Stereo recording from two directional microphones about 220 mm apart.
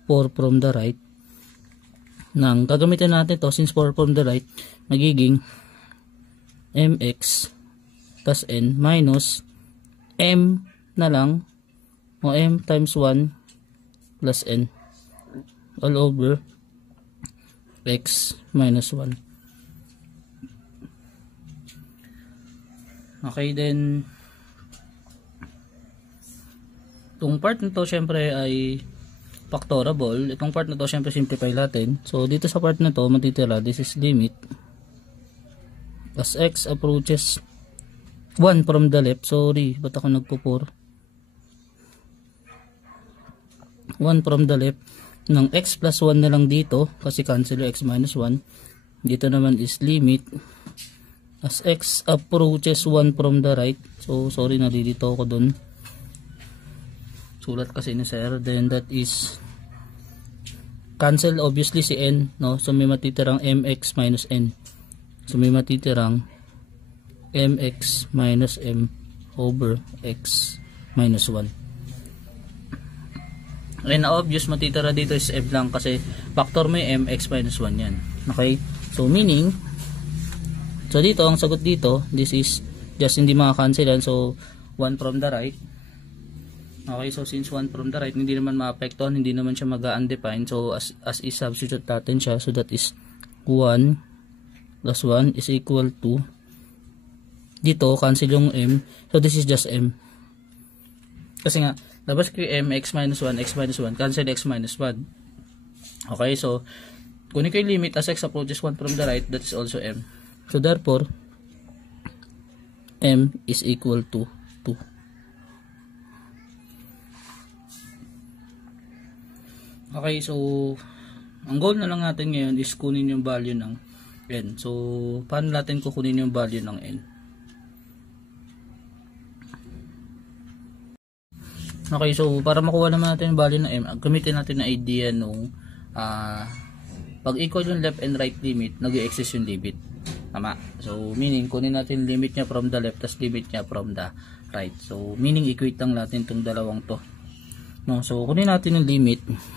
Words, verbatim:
four from the right. Nang gagamitin natin to, since four from the right, magiging mx plus n minus m na lang, o m times one plus n all over x minus one. Okay, then itong part na to syempre ay factorable. Itong part na to syempre simplify natin. So dito sa part na to matitira, this is limit as x approaches one from the left. Sorry, ba't ako nagpo-four? one from the left ng x plus one na lang dito kasi cancel yung x minus one. Dito naman is limit as x approaches one from the right. So sorry, nalilito ako dun, sulat kasi ni sir. Then that is cancel obviously si n, no? So may matitirang mx minus n. So may matitirang mx minus m over x minus one. Okay, na obvious matitira dito is m lang kasi factor may mx minus one yan. Okay, so meaning, so dito ang sagot dito, this is just hindi maka-cancelan, so one from the right. Okay, so since one from the right, hindi naman ma-apektuhan, hindi naman siya mag-undefined, so as, as is substitute natin siya, so that is one plus one is equal to, dito cancel yung m, so this is just m. Kasi nga labas ko yung m, x minus one, x minus one, cancel x minus one. Okay, so kunin ko yung limit as x approaches one from the right, that is also m. So therefore m is equal to two. Okay, so ang goal na lang natin ngayon is kunin yung value ng n. So paano natin kukunin yung value ng n? Okay, so para makuha naman natin yung value ng m, gamitin natin na idea nung uh, pag equal yung left and right limit, nag-i-exist yung limit. Tama. So meaning kunin natin limit niya from the left tas limit niya from the right. So meaning equate lang natin itong dalawang to. No, so kunin natin yung limit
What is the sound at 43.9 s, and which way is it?
Speech, 25° left (ahead or behind).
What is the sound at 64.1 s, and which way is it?
Speech, 25° left (ahead or behind).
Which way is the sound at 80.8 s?
20° left (ahead or behind).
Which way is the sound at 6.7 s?
25° left (ahead or behind).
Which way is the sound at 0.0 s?
25° left (ahead or behind).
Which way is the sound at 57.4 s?
Centre (ahead or behind).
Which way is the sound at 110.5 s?
20° left (ahead or behind).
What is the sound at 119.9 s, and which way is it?
Speech, 5° left (ahead or behind).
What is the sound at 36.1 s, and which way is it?
Speech, 20° left (ahead or behind).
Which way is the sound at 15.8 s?
25° left (ahead or behind).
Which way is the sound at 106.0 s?
Centre (ahead or behind).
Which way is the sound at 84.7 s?
10° left (ahead or behind).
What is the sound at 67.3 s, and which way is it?
Speech, 25° left (ahead or behind).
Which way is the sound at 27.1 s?
5° left (ahead or behind).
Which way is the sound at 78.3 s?
15° left (ahead or behind).